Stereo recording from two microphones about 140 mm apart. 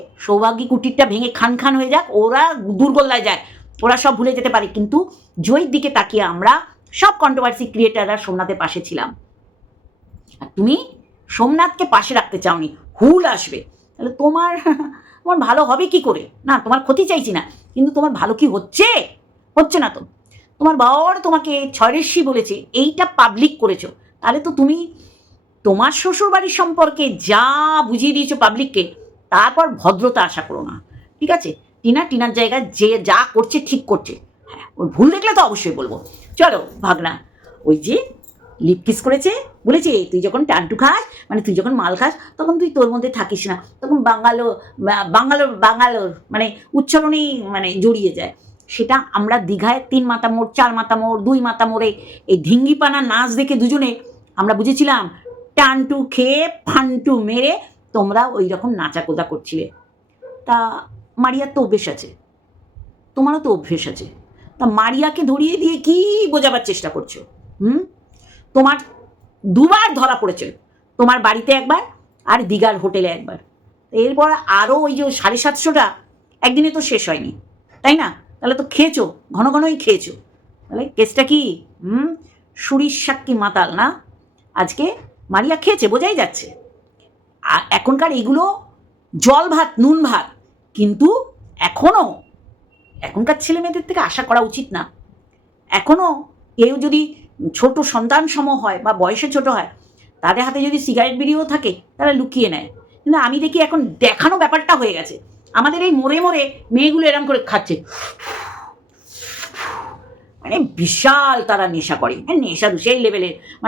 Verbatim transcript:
সৌভাগ্যী কুটিরটা ভেঙে খান খান হয়ে যাক, ওরা দুর্গোল্লায় যায়, ওরা সব ভুলে যেতে পারে, কিন্তু জয়ীর দিকে তাকিয়ে আমরা সব কন্ট্রোভার্সি ক্রিয়েটাররা সোমনাথের পাশে ছিলাম। আর তুমি সোমনাথকে পাশে রাখতে চাওনি, হুল আসবে, তাহলে তোমার তোমার ভালো হবে কি করে? না, তোমার ক্ষতি চাইছি না, কিন্তু তোমার ভালো কি হচ্ছে? হচ্ছে না তো। তোমার বাবার তোমাকে ছয়রেশি বলেছে, এইটা পাবলিক করেছো, তাহলে তো তুমি তোমার শ্বশুরবাড়ির সম্পর্কে যা বুঝিয়ে দিয়েছো পাবলিককে, তারপর ভদ্রতা আশা করো না, ঠিক আছে? টিনা টিনার জায়গায় যে যা করছে ঠিক করছে, হ্যাঁ, ওর ভুল দেখলে তো অবশ্যই বলবো। চলো ভাগনা, ওই যে লিপ কিস করেছে, বলেছে তুই যখন টান্টু খাস, মানে তুই যখন মাল খাস, তখন তুই তোর মধ্যে থাকিস না, তখন বাঙালো বাঙালোর বাঙালোর মানে উচ্চারণেই মানে জড়িয়ে যায়। সেটা আমরা দীঘায় তিন মাথা মোড়, চার মাথা মোড়, দুই মাথা মোড়ে এই ধিঙ্গিপানা নাচ দেখে দুজনে আমরা বুঝেছিলাম টান্টু খেয়ে ফান্টু মেরে তোমরা ওই রকম নাচাকোদা করছিলে। তা মারিয়ার তো অভ্যেস আছে, তোমারও তো অভ্যেস আছে, তা মারিয়াকে ধরিয়ে দিয়ে কি বোঝাবার চেষ্টা করছো? হুম, তোমার দুবার ধরা পড়েছে, তোমার বাড়িতে একবার আর দীঘার হোটেলে একবার। এরপর আরও ওই যে সাড়ে সাতশোটা একদিনে তো শেষ হয়নি, তাই না? তাহলে তো খেয়েছো, ঘন ঘনই খেয়েছো। তাহলে কেসটা কি? হুম, সুরির সাক্ষী মাতাল না? আজকে মারিয়া খেয়েছে, বোঝাই যাচ্ছে। আর এখনকার এগুলো জল ভাত নুন ভাত, কিন্তু এখনও এখনকার ছেলে মেয়েদের থেকে আশা করা উচিত না। এখনও কেউ যদি ছোট সন্তান সম হয় বা বয়সে ছোট হয়, তাদের হাতে যদি সিগারেট বিড়িও থাকে, তারা লুকিয়ে নেয়। কিন্তু আমি দেখি এখন দেখানো ব্যাপারটা হয়ে গেছে। আমাদের এই মোড়ে মোড়ে মেয়েগুলো এরম করে খাচ্ছে, মানে বিশাল তারা নেশা করে, নেশা সেই লেভেলের।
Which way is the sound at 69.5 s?
10° right (ahead or behind).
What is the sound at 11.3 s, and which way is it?
A woman's voice, 10° right (ahead or behind).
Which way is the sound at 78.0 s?
15° right (ahead or behind).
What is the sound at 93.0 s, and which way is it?
A woman's voice, 10° right (ahead or behind).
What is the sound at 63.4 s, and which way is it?
A woman's voice, 15° right (ahead or behind).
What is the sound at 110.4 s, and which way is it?
A woman's voice, 15° right (ahead or behind).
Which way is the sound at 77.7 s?
Centre (ahead or behind).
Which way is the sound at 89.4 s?
15° right (ahead or behind).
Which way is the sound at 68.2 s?
15° right (ahead or behind).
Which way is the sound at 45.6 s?
15° right (ahead or behind).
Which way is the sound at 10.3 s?
10° right (ahead or behind).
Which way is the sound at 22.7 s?
10° right (ahead or behind).